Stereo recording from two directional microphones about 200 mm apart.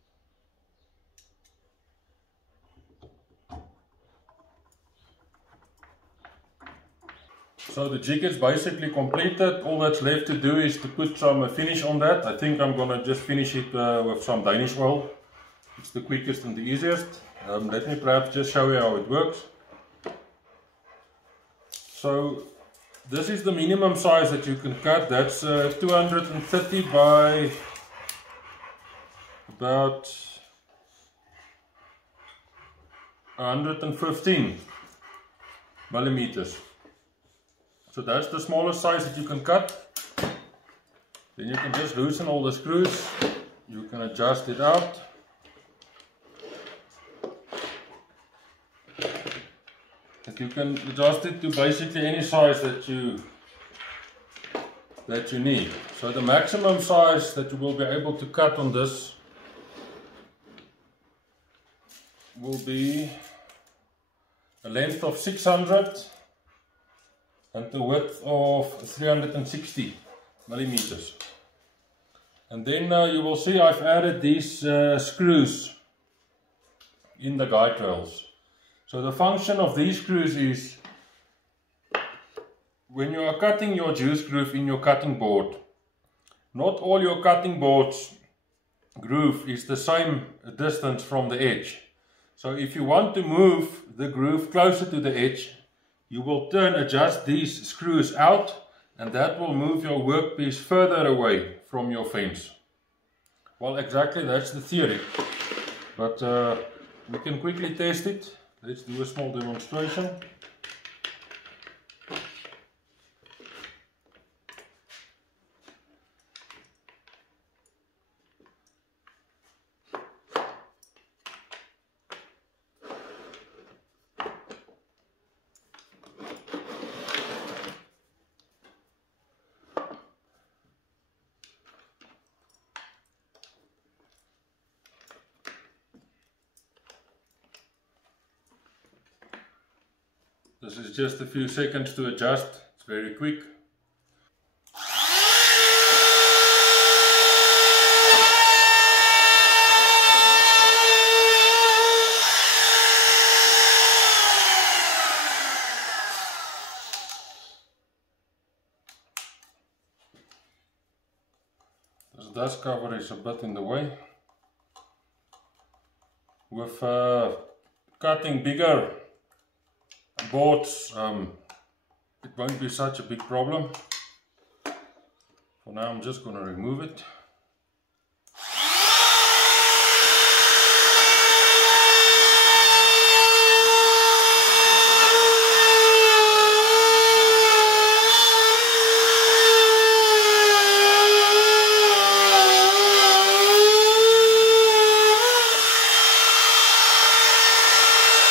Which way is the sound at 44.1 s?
15° right (ahead or behind).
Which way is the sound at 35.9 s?
15° right (ahead or behind).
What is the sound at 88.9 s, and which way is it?
Speech, 10° right (ahead or behind).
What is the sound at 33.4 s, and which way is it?
Speech, 10° right (ahead or behind).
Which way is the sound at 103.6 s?
10° right (ahead or behind).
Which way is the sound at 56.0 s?
20° right (ahead or behind).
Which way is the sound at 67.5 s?
20° right (ahead or behind).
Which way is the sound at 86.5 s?
10° right (ahead or behind).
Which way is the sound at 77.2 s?
20° right (ahead or behind).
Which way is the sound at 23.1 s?
10° right (ahead or behind).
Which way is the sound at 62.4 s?
15° right (ahead or behind).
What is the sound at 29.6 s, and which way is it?
Speech, 10° right (ahead or behind).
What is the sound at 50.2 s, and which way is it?
Speech, 15° right (ahead or behind).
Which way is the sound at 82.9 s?
10° right (ahead or behind).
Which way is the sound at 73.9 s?
10° right (ahead or behind).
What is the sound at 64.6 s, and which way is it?
Speech, 10° right (ahead or behind).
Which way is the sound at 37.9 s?
15° right (ahead or behind).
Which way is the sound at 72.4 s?
25° right (ahead or behind).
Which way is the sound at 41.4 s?
15° right (ahead or behind).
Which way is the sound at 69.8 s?
5° right (ahead or behind).